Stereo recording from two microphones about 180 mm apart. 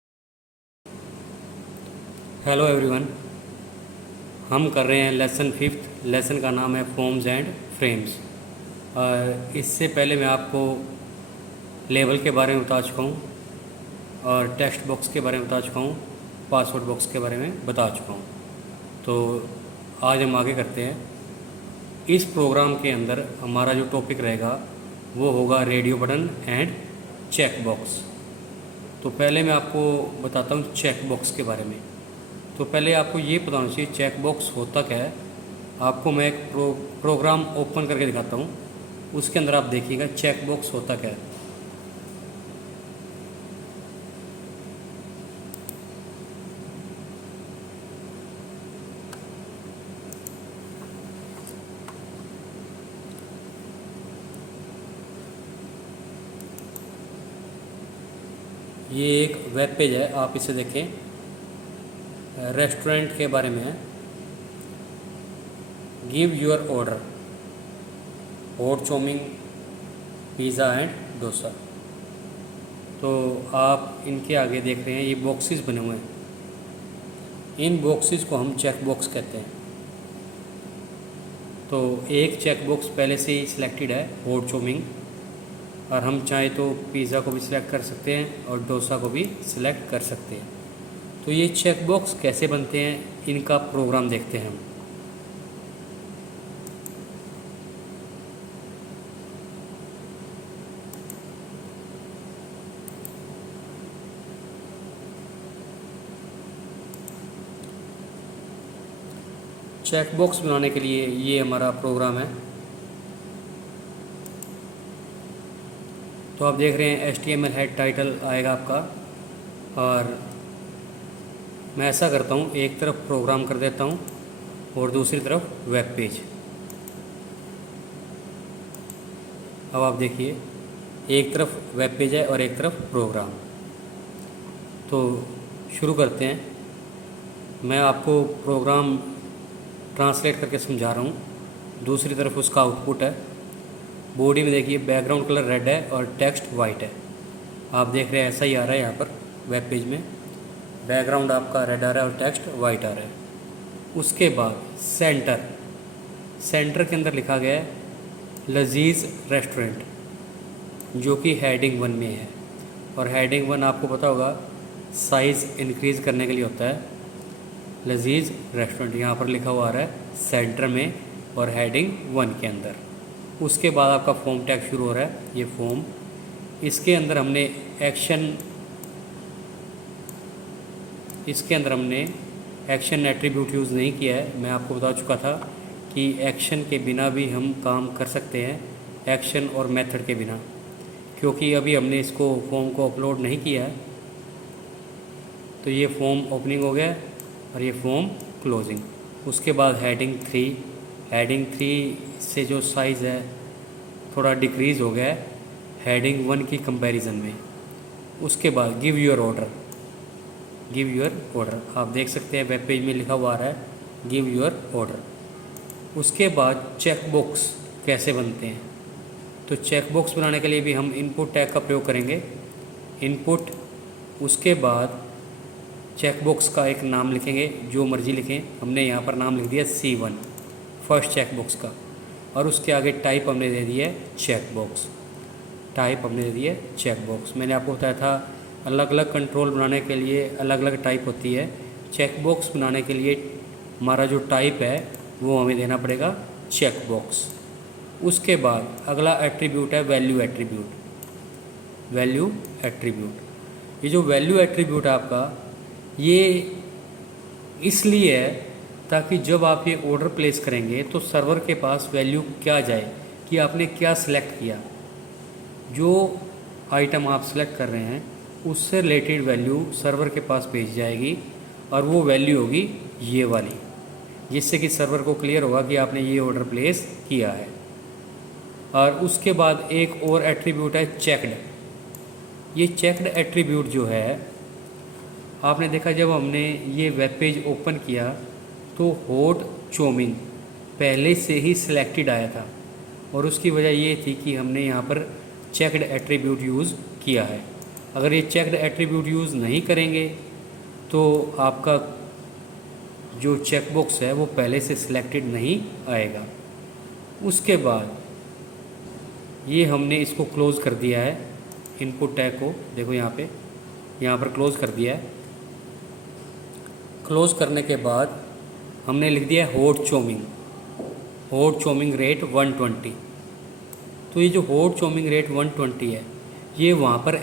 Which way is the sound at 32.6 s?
40° right (ahead or behind).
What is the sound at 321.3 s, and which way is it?
A man's voice, 40° right (ahead or behind).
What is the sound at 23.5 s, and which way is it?
A man's voice, 40° right (ahead or behind).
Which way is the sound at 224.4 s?
40° right (ahead or behind).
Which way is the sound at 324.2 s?
40° right (ahead or behind).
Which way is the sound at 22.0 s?
40° right (ahead or behind).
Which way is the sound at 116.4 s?
40° right (ahead or behind).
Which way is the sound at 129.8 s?
40° right (ahead or behind).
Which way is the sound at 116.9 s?
40° right (ahead or behind).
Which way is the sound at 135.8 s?
40° right (ahead or behind).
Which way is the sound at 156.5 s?
45° right (ahead or behind).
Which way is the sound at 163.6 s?
40° right (ahead or behind).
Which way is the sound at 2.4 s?
35° right (ahead or behind).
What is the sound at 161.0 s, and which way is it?
A man's voice, 40° right (ahead or behind).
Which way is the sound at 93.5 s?
40° right (ahead or behind).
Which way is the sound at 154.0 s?
45° right (ahead or behind).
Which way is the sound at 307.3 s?
45° right (ahead or behind).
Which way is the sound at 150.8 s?
15° right (ahead or behind).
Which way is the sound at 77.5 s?
30° right (ahead or behind).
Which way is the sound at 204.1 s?
45° right (ahead or behind).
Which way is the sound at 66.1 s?
30° right (ahead or behind).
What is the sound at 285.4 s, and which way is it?
A man's voice, 45° right (ahead or behind).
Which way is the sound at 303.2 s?
50° right (ahead or behind).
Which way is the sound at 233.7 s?
40° right (ahead or behind).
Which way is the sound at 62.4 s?
30° right (ahead or behind).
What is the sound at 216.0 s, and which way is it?
A man's voice, 45° right (ahead or behind).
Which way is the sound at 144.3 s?
40° right (ahead or behind).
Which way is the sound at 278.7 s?
45° right (ahead or behind).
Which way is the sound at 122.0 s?
40° right (ahead or behind).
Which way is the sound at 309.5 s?
40° right (ahead or behind).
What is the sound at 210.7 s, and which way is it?
A man's voice, 45° right (ahead or behind).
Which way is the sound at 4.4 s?
40° right (ahead or behind).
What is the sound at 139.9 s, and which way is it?
Speech, 40° right (ahead or behind).